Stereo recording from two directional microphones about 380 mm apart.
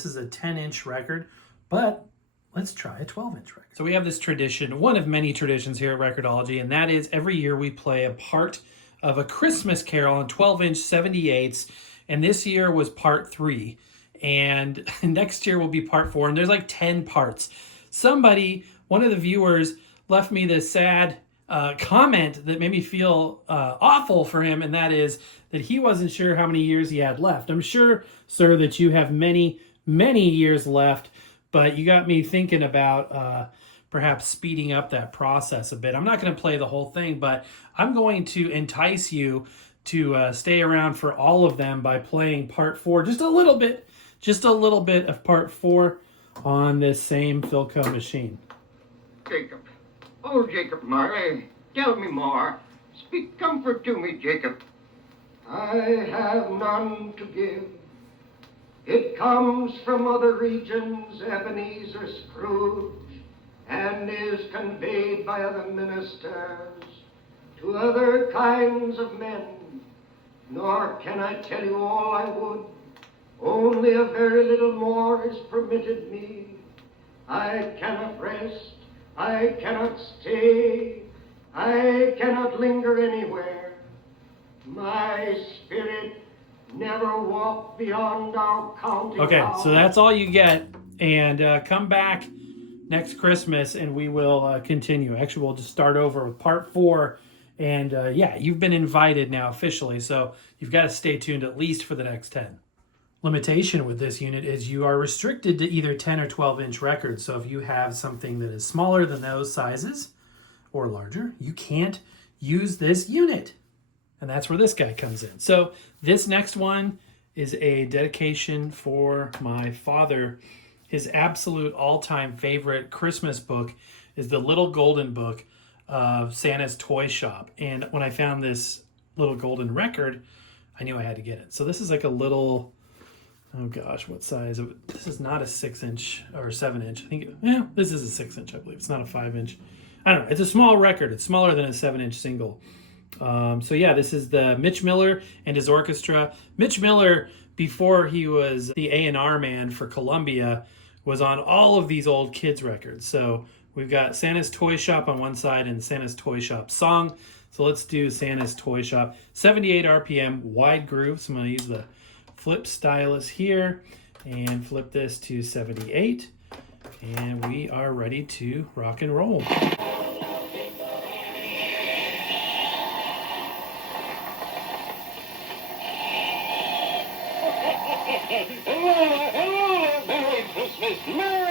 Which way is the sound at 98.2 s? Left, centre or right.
Centre.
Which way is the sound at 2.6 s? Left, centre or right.
Centre.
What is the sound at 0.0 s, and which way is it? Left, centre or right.
Speech, centre.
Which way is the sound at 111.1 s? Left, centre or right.
Centre.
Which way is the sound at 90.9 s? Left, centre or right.
Centre.